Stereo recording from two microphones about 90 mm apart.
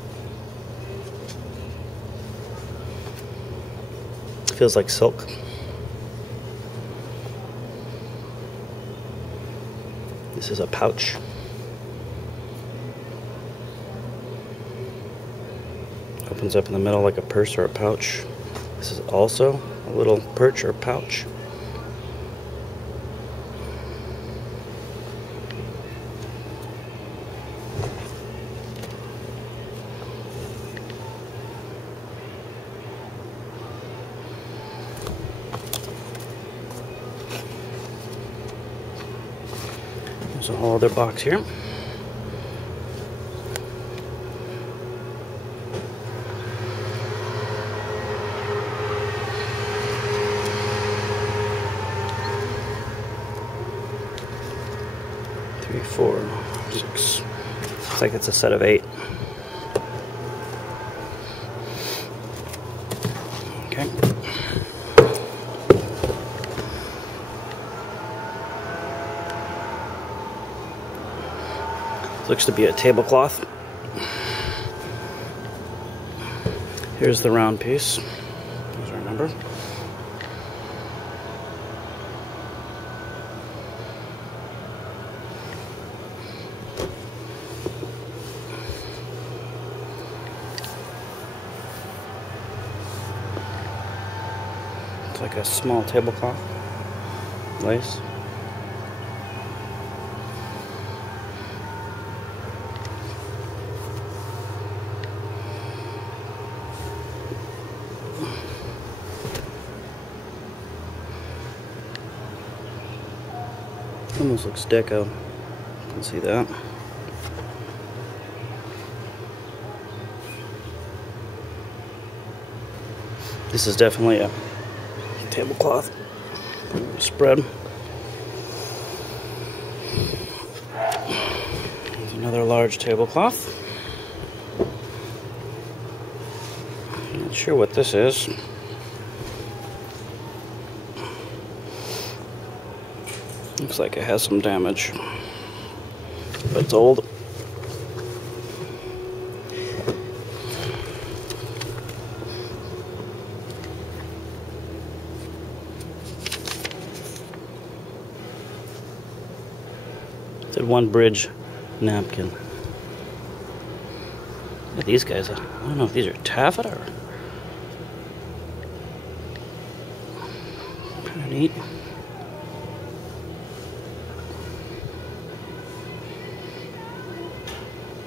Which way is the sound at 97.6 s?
10° left (ahead or behind).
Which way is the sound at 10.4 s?
10° left (ahead or behind).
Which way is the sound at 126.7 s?
15° left (ahead or behind).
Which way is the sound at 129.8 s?
20° left (ahead or behind).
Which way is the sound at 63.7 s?
15° left (ahead or behind).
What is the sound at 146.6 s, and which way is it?
Speech, 5° left (ahead or behind).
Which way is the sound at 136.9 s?
15° left (ahead or behind).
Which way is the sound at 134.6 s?
40° left (ahead or behind).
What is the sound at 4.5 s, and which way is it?
Speech, 5° left (ahead or behind).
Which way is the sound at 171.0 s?
10° left (ahead or behind).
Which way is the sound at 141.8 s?
10° left (ahead or behind).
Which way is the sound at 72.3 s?
10° left (ahead or behind).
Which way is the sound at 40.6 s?
10° left (ahead or behind).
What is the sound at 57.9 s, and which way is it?
Speech, 15° left (ahead or behind).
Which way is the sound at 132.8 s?
5° left (ahead or behind).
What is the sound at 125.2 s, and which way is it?
Speech, 25° left (ahead or behind).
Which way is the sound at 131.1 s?
15° left (ahead or behind).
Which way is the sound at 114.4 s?
5° left (ahead or behind).